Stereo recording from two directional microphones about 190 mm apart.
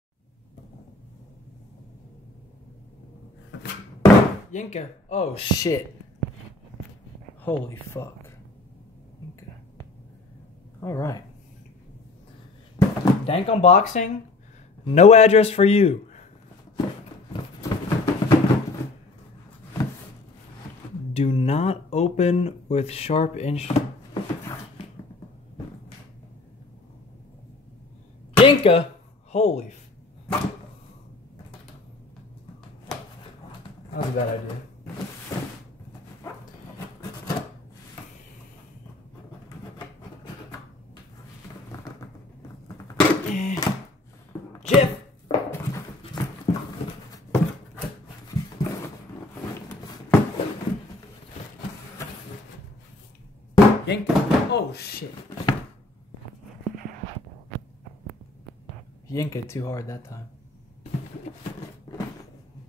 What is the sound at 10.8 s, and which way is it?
Speech, 15° left (ahead or behind).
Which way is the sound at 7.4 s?
10° left (ahead or behind).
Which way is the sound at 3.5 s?
70° left (ahead or behind).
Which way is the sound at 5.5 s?
20° left (ahead or behind).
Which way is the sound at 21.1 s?
30° left (ahead or behind).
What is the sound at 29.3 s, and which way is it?
Speech, 35° left (ahead or behind).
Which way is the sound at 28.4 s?
30° left (ahead or behind).